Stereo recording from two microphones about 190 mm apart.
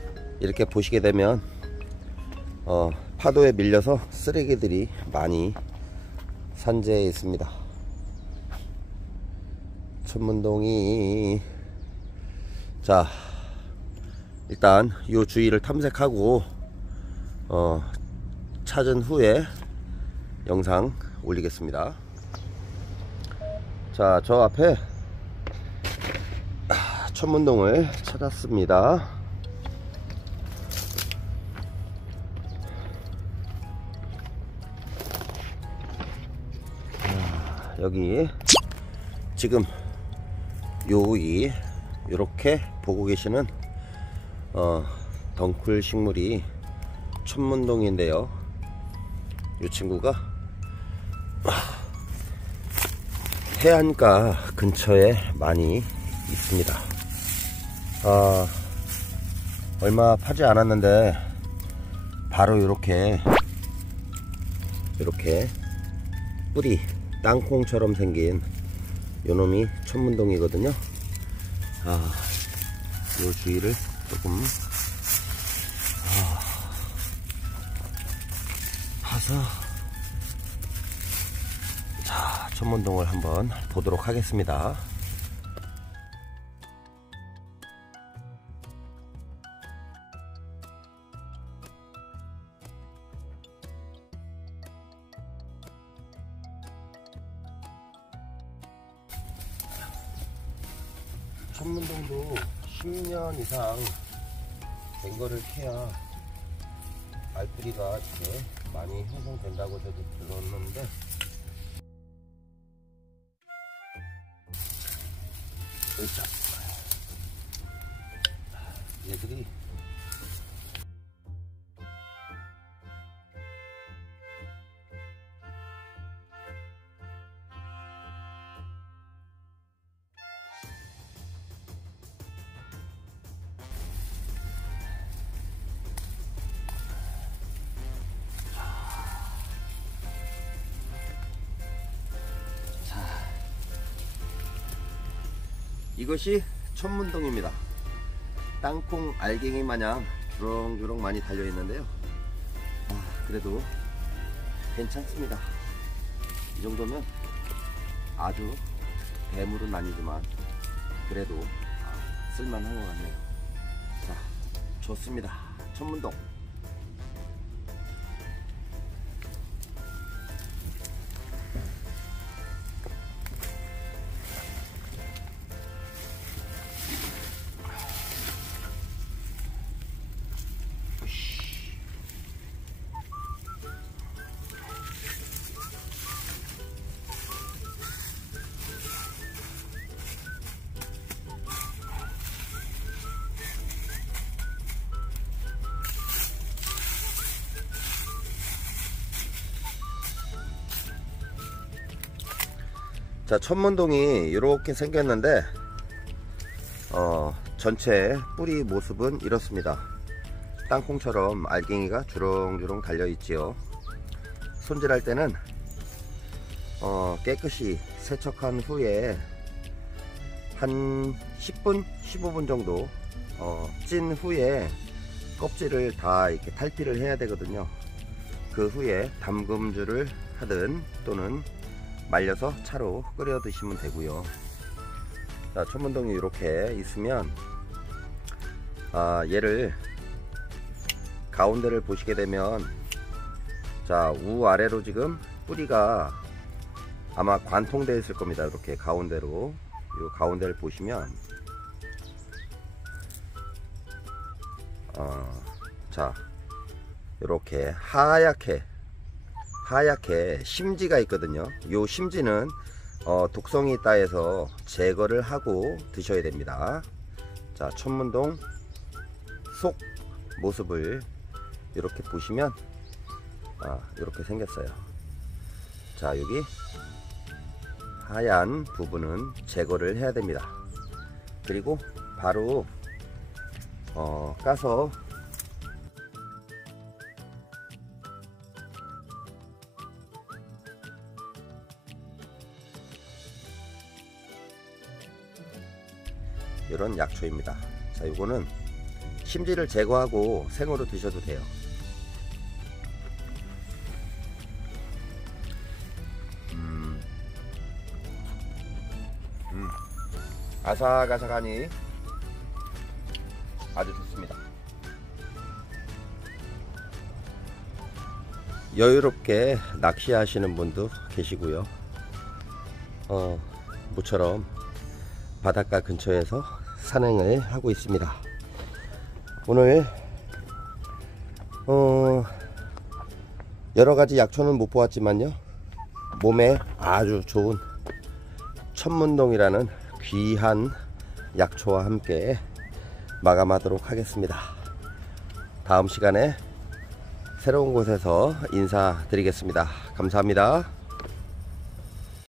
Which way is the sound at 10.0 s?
15° right (ahead or behind).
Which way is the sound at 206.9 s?
5° left (ahead or behind).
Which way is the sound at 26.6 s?
35° right (ahead or behind).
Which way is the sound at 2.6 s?
Centre (ahead or behind).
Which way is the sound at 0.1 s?
Centre (ahead or behind).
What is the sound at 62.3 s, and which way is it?
Speech, 10° left (ahead or behind).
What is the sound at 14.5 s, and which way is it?
Speech, centre (ahead or behind).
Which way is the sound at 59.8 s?
10° left (ahead or behind).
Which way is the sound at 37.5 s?
10° right (ahead or behind).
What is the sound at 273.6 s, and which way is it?
Speech, centre (ahead or behind).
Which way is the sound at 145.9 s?
Centre (ahead or behind).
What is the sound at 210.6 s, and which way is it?
Speech, 5° right (ahead or behind).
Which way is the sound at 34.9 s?
20° right (ahead or behind).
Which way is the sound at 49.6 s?
Centre (ahead or behind).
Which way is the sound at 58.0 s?
10° left (ahead or behind).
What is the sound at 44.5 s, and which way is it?
Speech, 5° left (ahead or behind).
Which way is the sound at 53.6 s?
Centre (ahead or behind).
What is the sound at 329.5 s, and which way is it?
Speech, 15° right (ahead or behind).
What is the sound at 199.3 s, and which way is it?
Vehicle, centre (ahead or behind).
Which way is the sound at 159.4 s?
Centre (ahead or behind).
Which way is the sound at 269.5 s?
5° left (ahead or behind).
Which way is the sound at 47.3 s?
5° left (ahead or behind).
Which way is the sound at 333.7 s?
20° right (ahead or behind).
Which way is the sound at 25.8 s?
55° right (ahead or behind).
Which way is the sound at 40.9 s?
Centre (ahead or behind).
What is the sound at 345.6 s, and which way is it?
Speech, 5° right (ahead or behind).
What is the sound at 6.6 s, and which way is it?
Speech, 15° right (ahead or behind).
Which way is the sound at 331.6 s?
10° right (ahead or behind).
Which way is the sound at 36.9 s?
45° right (ahead or behind).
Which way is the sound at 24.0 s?
5° right (ahead or behind).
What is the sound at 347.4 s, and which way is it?
Speech, 5° right (ahead or behind).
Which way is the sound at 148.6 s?
Centre (ahead or behind).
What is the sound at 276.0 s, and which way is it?
Speech, centre (ahead or behind).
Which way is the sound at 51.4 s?
5° left (ahead or behind).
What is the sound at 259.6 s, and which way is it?
Speech, 5° right (ahead or behind).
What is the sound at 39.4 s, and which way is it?
Speech, 5° left (ahead or behind).